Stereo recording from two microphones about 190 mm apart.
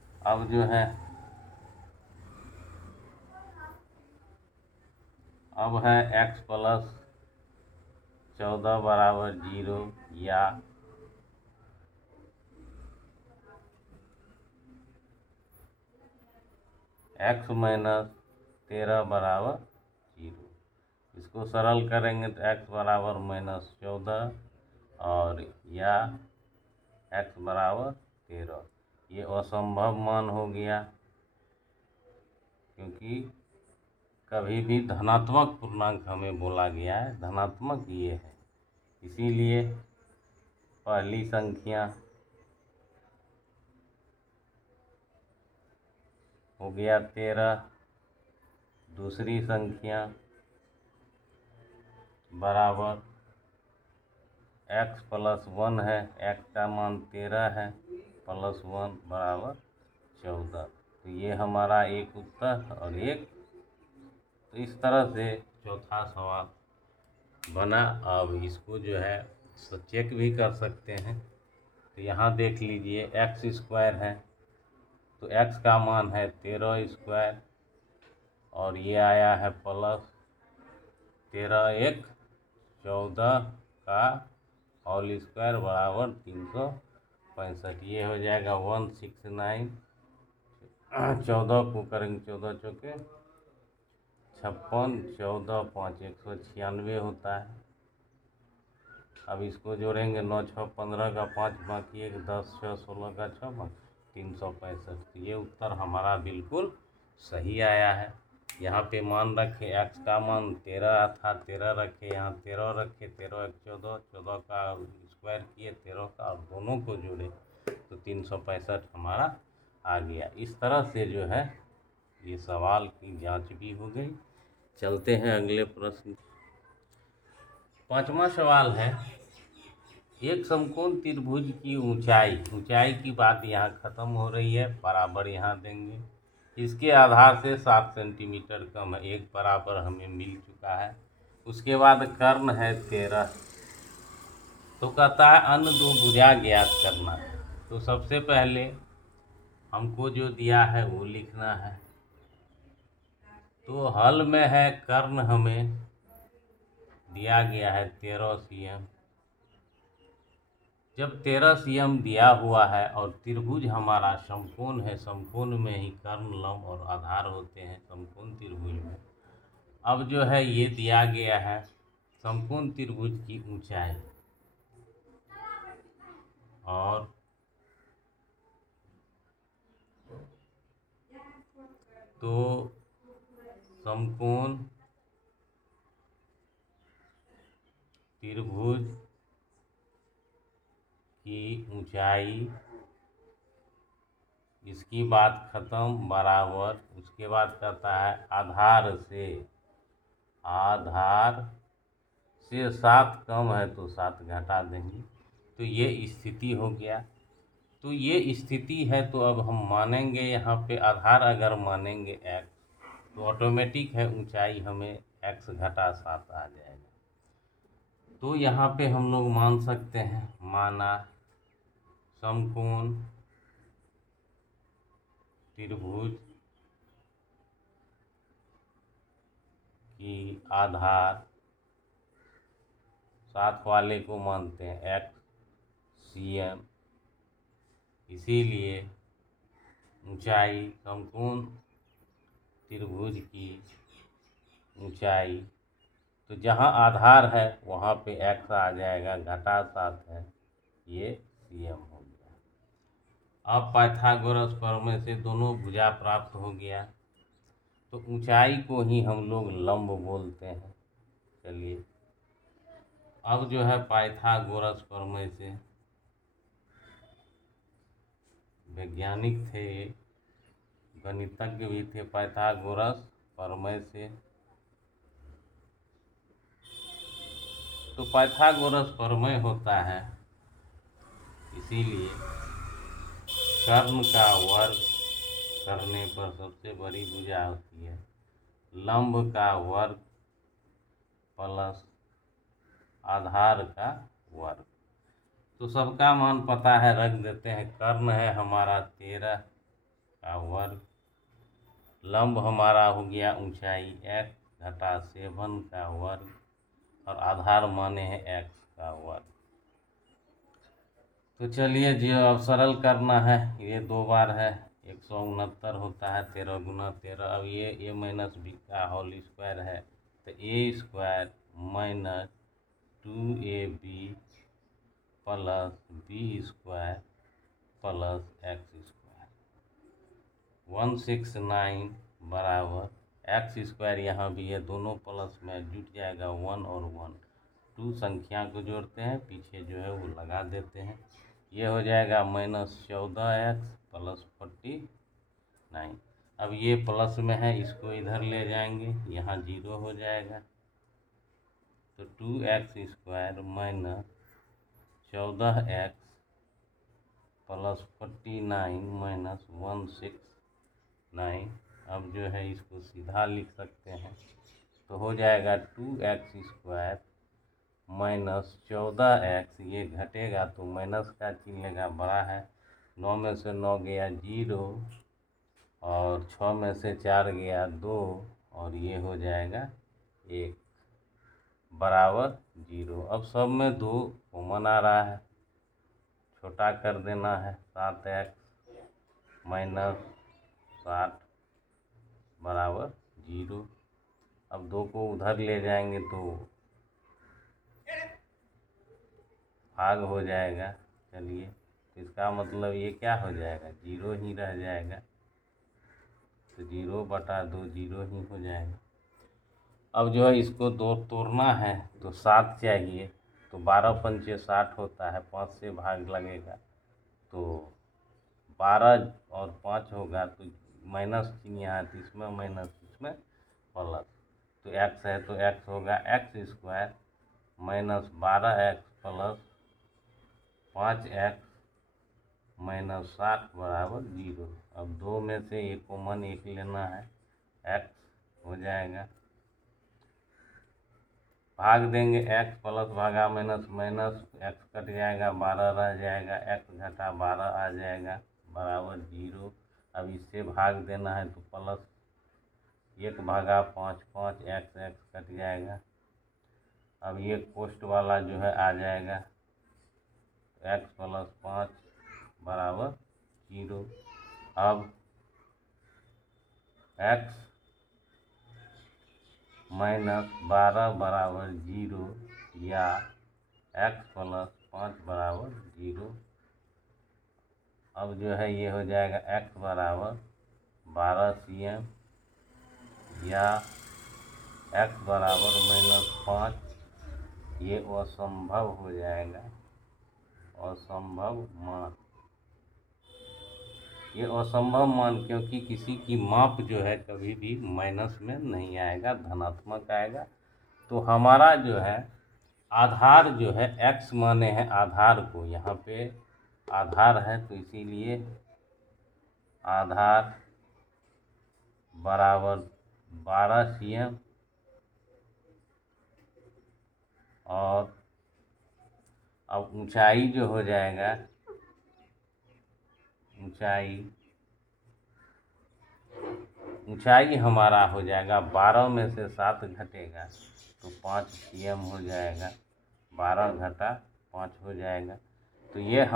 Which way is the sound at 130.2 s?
20° left (ahead or behind).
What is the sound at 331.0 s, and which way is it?
A man's voice, 20° left (ahead or behind).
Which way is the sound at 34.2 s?
Centre (ahead or behind).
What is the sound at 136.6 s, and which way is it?
Speech, 40° left (ahead or behind).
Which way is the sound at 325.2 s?
35° left (ahead or behind).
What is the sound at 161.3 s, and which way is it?
A man's voice, 20° left (ahead or behind).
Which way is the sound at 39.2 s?
10° left (ahead or behind).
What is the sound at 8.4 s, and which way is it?
Speech, 15° left (ahead or behind).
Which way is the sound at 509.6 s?
Centre (ahead or behind).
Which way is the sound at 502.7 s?
40° left (ahead or behind).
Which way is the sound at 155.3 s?
40° left (ahead or behind).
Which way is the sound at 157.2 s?
25° left (ahead or behind).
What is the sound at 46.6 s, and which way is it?
Speech, 10° left (ahead or behind).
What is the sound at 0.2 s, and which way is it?
Speech, 20° left (ahead or behind).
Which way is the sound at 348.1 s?
25° left (ahead or behind).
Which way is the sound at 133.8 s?
25° left (ahead or behind).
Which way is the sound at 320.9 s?
35° left (ahead or behind).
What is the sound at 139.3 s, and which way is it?
A man's voice, 45° left (ahead or behind).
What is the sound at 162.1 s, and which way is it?
Speech, 30° left (ahead or behind).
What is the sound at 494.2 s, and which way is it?
Speech, 15° right (ahead or behind).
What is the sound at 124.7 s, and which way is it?
Speech, 55° left (ahead or behind).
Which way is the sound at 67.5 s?
55° left (ahead or behind).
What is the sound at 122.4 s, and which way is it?
Speech, 30° left (ahead or behind).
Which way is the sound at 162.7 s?
20° left (ahead or behind).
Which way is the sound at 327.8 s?
35° left (ahead or behind).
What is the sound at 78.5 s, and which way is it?
Speech, 30° left (ahead or behind).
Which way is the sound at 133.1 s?
45° left (ahead or behind).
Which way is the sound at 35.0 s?
30° left (ahead or behind).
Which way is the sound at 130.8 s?
35° left (ahead or behind).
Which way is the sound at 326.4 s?
35° left (ahead or behind).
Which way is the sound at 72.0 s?
45° left (ahead or behind).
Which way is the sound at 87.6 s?
25° left (ahead or behind).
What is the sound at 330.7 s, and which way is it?
Speech, 45° left (ahead or behind).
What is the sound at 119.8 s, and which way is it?
Speech, 20° left (ahead or behind).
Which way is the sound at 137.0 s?
15° left (ahead or behind).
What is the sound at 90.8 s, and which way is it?
Speech, 20° left (ahead or behind).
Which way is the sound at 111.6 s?
30° left (ahead or behind).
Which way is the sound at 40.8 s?
10° left (ahead or behind).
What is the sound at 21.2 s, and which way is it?
Speech, 10° left (ahead or behind).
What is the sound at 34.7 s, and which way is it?
Speech, 15° left (ahead or behind).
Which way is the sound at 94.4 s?
20° left (ahead or behind).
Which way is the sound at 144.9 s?
50° left (ahead or behind).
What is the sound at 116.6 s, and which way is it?
A man's voice, 45° left (ahead or behind).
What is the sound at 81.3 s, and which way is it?
Speech, 30° left (ahead or behind).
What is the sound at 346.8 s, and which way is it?
Speech, 45° left (ahead or behind).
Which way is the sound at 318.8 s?
40° left (ahead or behind).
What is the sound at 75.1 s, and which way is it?
Speech, 30° left (ahead or behind).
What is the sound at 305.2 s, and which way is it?
Speech, 35° left (ahead or behind).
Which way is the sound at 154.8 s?
25° left (ahead or behind).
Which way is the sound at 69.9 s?
55° left (ahead or behind).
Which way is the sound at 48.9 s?
5° left (ahead or behind).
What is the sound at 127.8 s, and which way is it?
Speech, 60° left (ahead or behind).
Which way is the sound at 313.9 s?
40° left (ahead or behind).